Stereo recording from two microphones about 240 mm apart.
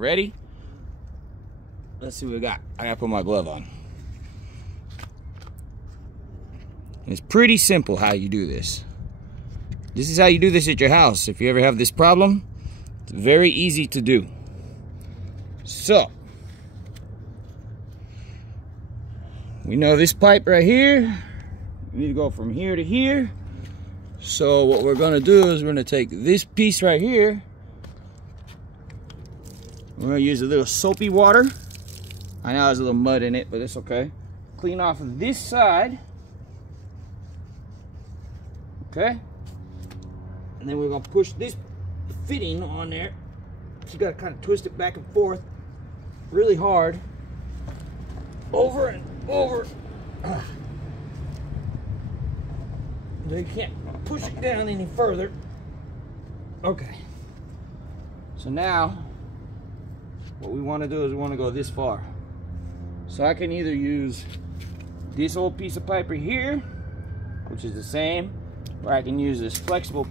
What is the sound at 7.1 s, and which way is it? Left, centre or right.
Speech, right.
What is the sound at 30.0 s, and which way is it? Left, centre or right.
Speech, right.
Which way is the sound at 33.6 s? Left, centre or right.
Right.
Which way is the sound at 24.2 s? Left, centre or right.
Right.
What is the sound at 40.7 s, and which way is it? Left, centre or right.
Speech, right.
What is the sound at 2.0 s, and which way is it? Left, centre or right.
Speech, right.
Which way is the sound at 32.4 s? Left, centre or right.
Right.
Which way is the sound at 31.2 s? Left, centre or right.
Right.